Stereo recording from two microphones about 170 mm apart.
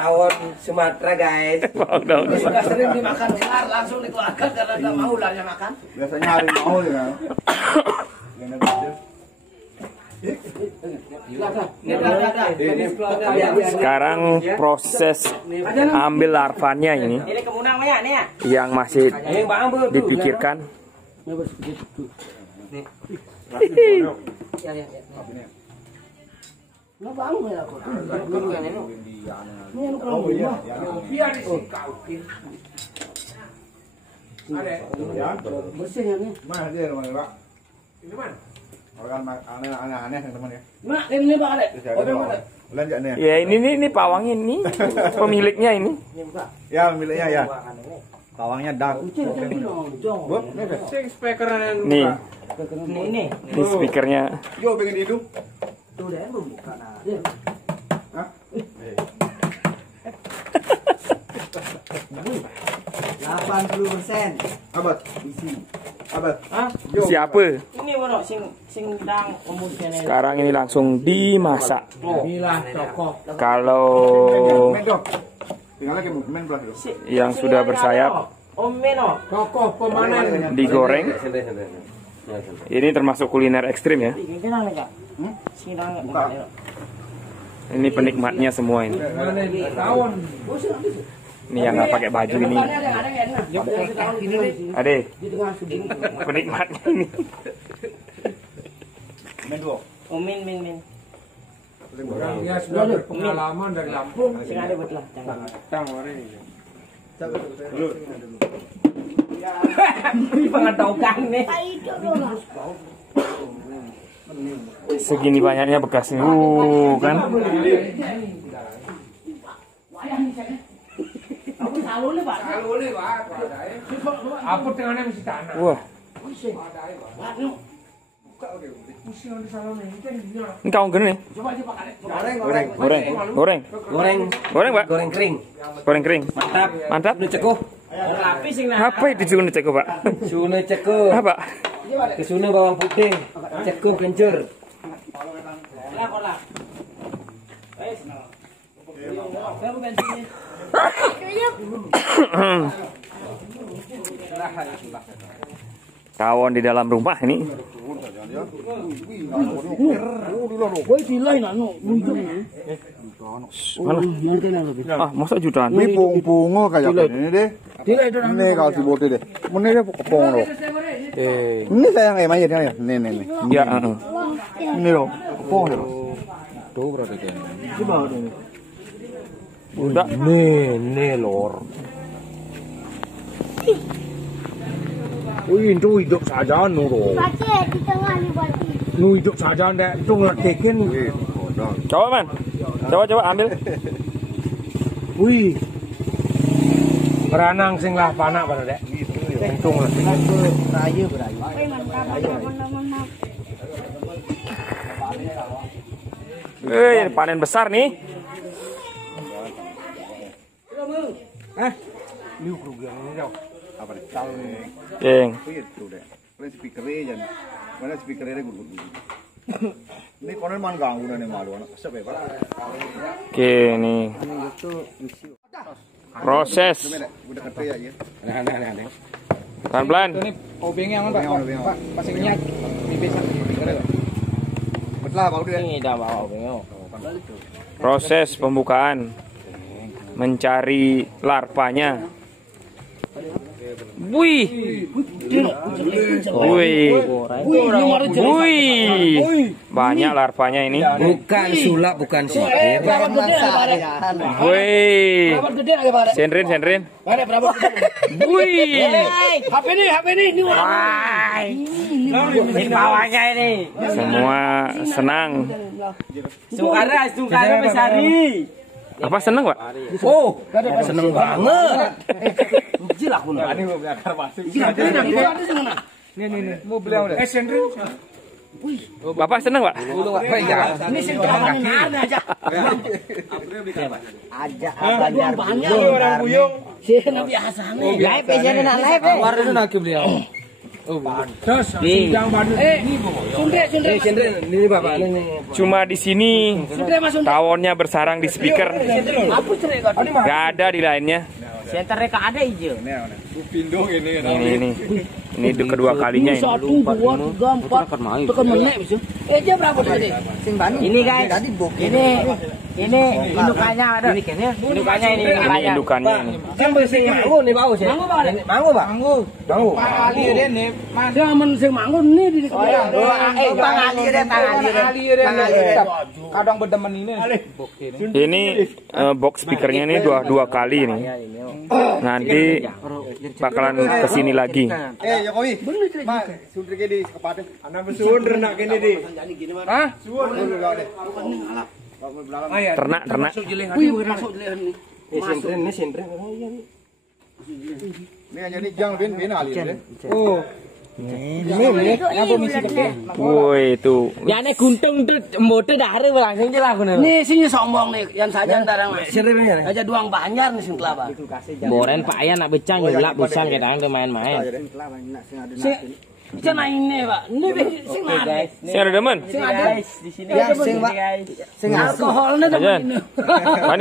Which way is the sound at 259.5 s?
45° right (ahead or behind).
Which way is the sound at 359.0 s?
90° right.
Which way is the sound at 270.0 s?
25° right (ahead or behind).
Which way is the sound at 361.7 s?
45° left (ahead or behind).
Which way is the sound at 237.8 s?
5° right (ahead or behind).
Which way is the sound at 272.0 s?
10° right (ahead or behind).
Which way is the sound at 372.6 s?
Centre (ahead or behind).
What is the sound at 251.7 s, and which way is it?
Speech, 90° right.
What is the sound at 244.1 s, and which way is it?
Speech, centre (ahead or behind).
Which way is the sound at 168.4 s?
20° left (ahead or behind).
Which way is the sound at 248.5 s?
Centre (ahead or behind).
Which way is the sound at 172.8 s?
Centre (ahead or behind).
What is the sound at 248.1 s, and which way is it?
Speech, 10° right (ahead or behind).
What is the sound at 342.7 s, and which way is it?
A man's voice, 20° right (ahead or behind).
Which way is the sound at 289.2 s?
30° right (ahead or behind).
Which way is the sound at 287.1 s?
70° right (ahead or behind).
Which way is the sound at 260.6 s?
10° left (ahead or behind).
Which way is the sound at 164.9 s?
10° right (ahead or behind).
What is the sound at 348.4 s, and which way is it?
A man's voice, 20° right (ahead or behind).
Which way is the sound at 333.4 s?
10° right (ahead or behind).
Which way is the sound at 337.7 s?
90° right.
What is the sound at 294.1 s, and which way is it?
Speech, 85° right.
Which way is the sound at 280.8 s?
50° right (ahead or behind).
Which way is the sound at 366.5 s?
10° right (ahead or behind).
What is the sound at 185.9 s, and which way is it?
Speech, 20° left (ahead or behind).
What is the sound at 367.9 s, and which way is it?
Speech, 30° right (ahead or behind).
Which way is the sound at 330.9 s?
20° left (ahead or behind).